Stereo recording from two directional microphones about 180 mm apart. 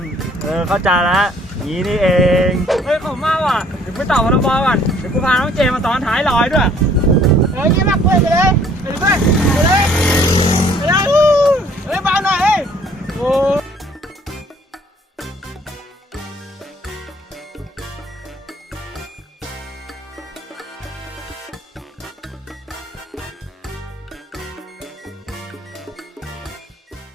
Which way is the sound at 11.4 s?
5° right (ahead or behind).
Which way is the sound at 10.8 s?
20° right (ahead or behind).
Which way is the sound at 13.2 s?
5° right (ahead or behind).